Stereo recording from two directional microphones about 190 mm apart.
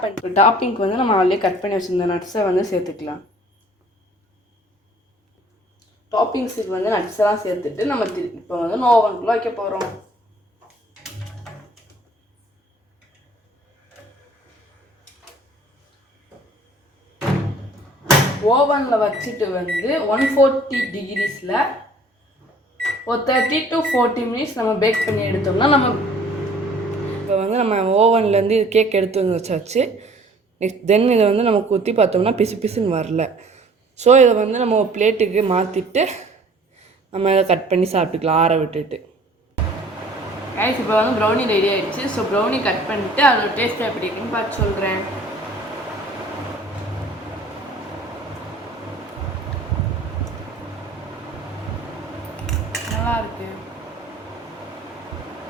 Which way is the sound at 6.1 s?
20° left (ahead or behind).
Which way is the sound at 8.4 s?
5° left (ahead or behind).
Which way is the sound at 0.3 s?
30° left (ahead or behind).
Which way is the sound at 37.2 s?
35° right (ahead or behind).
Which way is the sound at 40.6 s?
10° left (ahead or behind).